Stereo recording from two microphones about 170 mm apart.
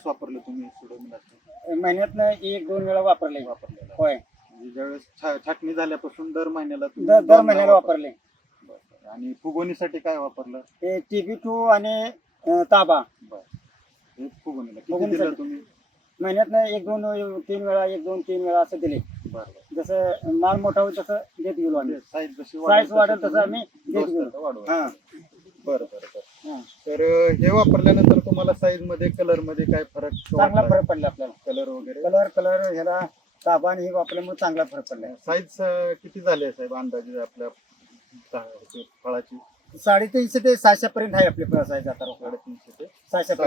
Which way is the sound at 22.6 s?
20° right (ahead or behind).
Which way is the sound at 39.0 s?
35° right (ahead or behind).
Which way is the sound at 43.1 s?
20° right (ahead or behind).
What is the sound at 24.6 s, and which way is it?
Speech, 40° right (ahead or behind).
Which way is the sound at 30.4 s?
40° right (ahead or behind).